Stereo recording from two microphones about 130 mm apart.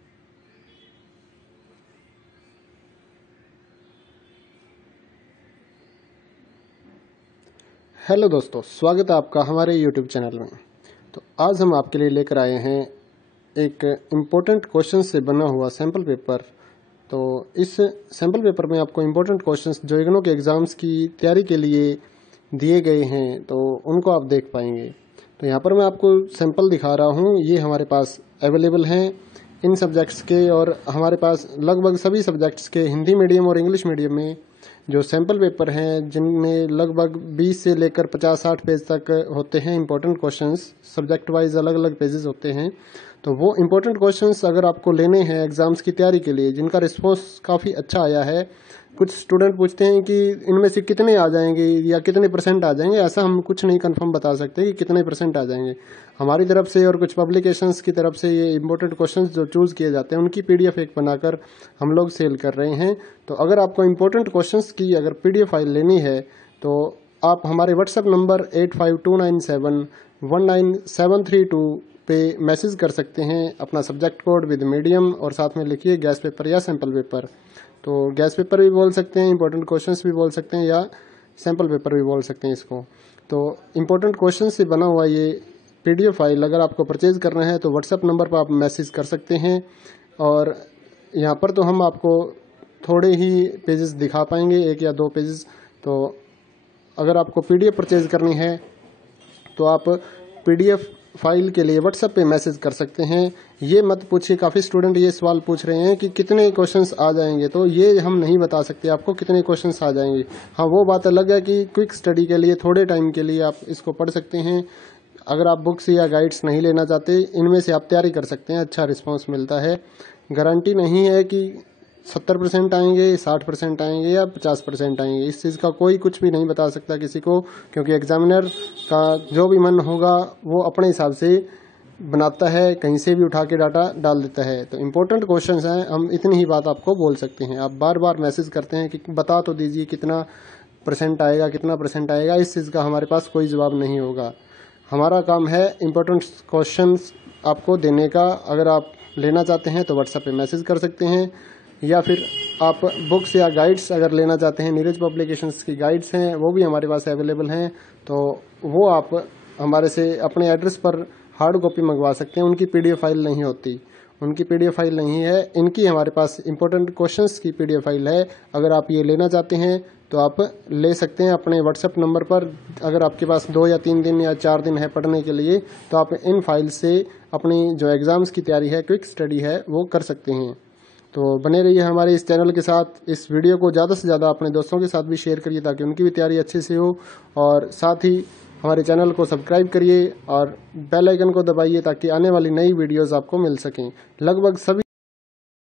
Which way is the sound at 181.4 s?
40° left (ahead or behind).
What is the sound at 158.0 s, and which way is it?
A man's voice, 5° left (ahead or behind).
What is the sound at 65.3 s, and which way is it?
Speech, 30° left (ahead or behind).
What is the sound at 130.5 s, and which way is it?
A man's voice, 25° left (ahead or behind).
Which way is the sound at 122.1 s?
40° left (ahead or behind).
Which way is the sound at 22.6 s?
30° left (ahead or behind).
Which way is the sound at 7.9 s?
25° left (ahead or behind).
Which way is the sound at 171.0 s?
25° left (ahead or behind).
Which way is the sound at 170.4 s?
35° left (ahead or behind).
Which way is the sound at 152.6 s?
25° left (ahead or behind).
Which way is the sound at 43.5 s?
30° left (ahead or behind).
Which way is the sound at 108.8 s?
30° left (ahead or behind).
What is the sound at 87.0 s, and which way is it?
Speech, 30° left (ahead or behind).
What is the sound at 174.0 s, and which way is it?
A man's voice, 25° left (ahead or behind).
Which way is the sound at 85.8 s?
40° left (ahead or behind).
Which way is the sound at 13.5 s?
45° left (ahead or behind).